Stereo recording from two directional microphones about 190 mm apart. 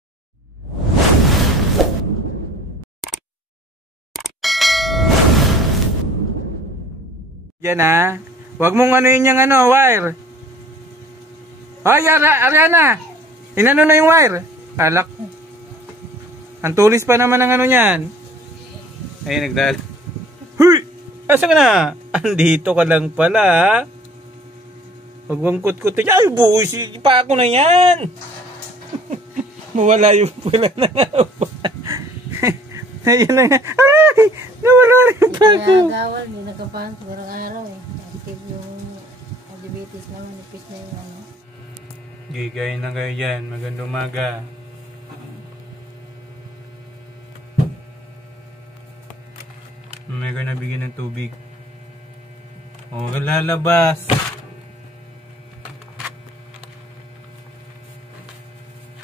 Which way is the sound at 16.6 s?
15° right (ahead or behind).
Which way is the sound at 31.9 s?
15° right (ahead or behind).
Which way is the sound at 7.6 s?
15° right (ahead or behind).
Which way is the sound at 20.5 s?
15° right (ahead or behind).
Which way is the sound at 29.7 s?
40° right (ahead or behind).